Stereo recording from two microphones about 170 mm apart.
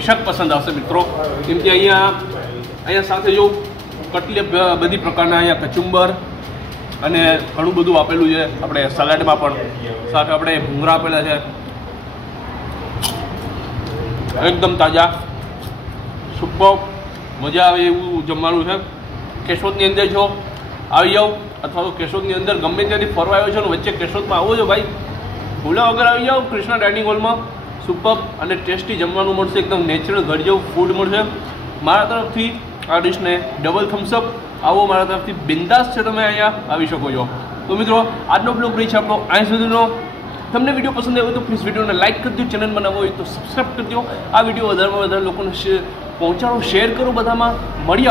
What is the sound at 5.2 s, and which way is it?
Speech, 20° right (ahead or behind).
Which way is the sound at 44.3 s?
5° left (ahead or behind).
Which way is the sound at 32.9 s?
Centre (ahead or behind).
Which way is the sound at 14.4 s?
Centre (ahead or behind).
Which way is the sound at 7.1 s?
15° right (ahead or behind).